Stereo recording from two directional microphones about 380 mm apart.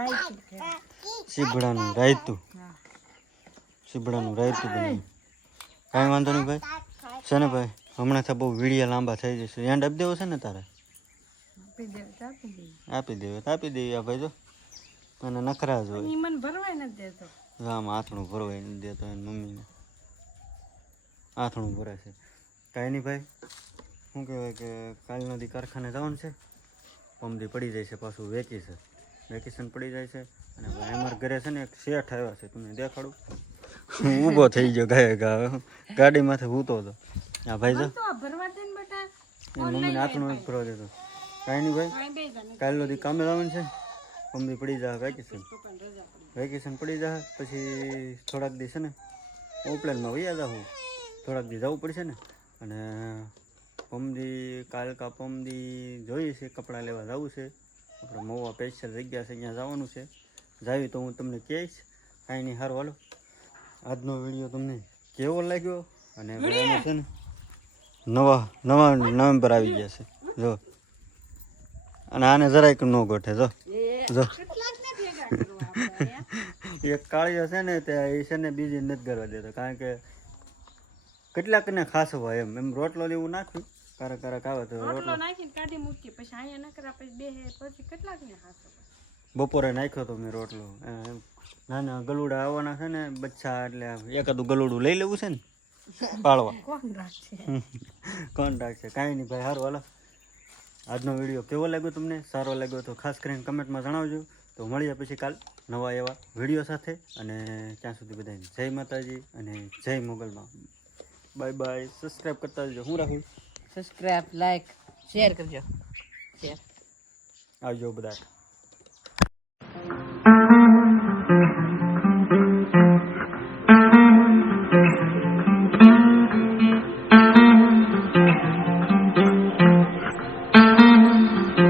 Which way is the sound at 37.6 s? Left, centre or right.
Centre.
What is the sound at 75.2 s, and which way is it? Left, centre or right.
Speech, centre.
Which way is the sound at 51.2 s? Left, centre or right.
Centre.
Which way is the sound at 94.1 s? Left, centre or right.
Centre.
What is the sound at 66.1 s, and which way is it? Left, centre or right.
Speech, centre.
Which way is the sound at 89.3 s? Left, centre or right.
Centre.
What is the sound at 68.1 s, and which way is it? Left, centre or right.
Speech, centre.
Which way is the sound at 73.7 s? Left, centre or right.
Right.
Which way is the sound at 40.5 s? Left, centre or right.
Centre.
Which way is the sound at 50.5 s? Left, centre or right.
Centre.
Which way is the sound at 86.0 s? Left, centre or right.
Centre.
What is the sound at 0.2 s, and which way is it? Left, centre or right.
A child's voice, centre.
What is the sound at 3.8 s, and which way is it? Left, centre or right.
Speech, centre.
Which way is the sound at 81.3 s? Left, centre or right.
Centre.